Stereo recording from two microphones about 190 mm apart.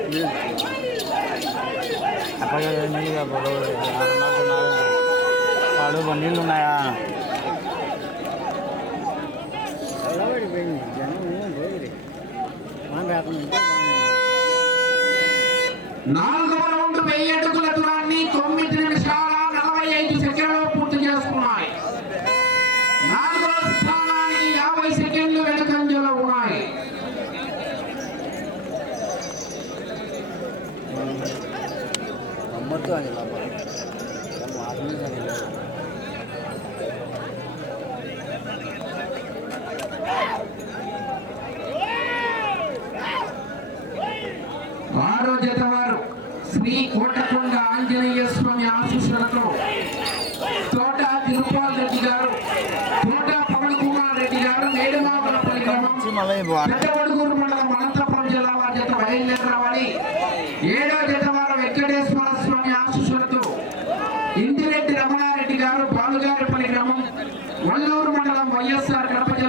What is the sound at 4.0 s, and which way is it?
Music, 65° right (ahead or behind).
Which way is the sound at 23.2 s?
65° right (ahead or behind).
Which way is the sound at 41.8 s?
5° left (ahead or behind).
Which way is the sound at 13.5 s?
65° right (ahead or behind).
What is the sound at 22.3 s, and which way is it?
Vehicle, 65° right (ahead or behind).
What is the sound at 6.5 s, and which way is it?
Speech, 15° right (ahead or behind).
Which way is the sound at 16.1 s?
65° right (ahead or behind).